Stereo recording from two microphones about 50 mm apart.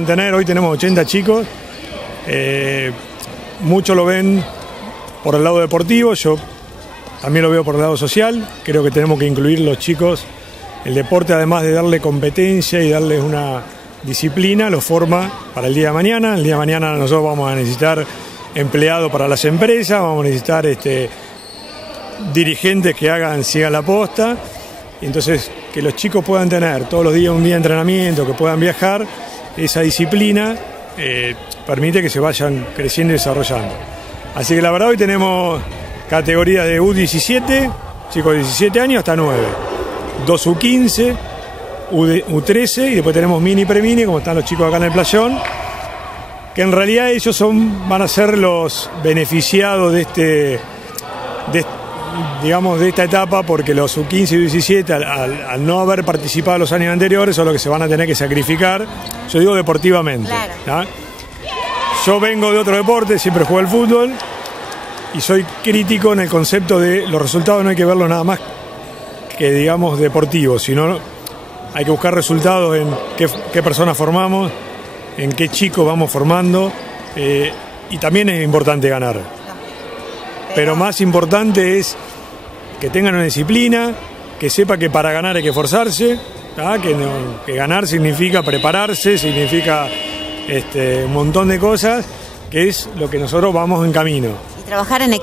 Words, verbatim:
Tener, hoy tenemos ochenta chicos, eh, muchos lo ven por el lado deportivo, yo también lo veo por el lado social. Creo que tenemos que incluir los chicos, el deporte además de darle competencia y darles una disciplina, lo forma para el día de mañana. El día de mañana nosotros vamos a necesitar empleados para las empresas, vamos a necesitar este, dirigentes que hagan, sigan la posta, entonces que los chicos puedan tener todos los días un día de entrenamiento, que puedan viajar. Esa disciplina eh, permite que se vayan creciendo y desarrollando. Así que la verdad hoy tenemos categorías de U diecisiete, chicos de diecisiete años hasta nueve, dos U quince, U trece y después tenemos mini y pre-mini, como están los chicos acá en el playón, que en realidad ellos son, van a ser los beneficiados de este, de, digamos, de esta etapa, porque los U quince y U diecisiete al, al, al no haber participado los años anteriores son los que se van a tener que sacrificar, yo digo deportivamente. Claro. ¿Ah? Yo vengo de otro deporte, siempre jugué al fútbol y soy crítico en el concepto de los resultados, no hay que verlos nada más que digamos deportivos, sino hay que buscar resultados en qué, qué personas formamos, en qué chicos vamos formando, eh, y también es importante ganar. Pero más importante es que tengan una disciplina, que sepa que para ganar hay que esforzarse, ¿ah? que, no, que ganar significa prepararse, significa este, un montón de cosas, que es lo que nosotros vamos en camino. Y trabajar en equipo.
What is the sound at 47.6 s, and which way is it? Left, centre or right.
A man's voice, centre.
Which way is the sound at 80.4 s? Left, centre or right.
Centre.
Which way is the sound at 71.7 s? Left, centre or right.
Centre.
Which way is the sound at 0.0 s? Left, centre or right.
Centre.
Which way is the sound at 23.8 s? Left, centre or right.
Centre.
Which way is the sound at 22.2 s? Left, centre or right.
Centre.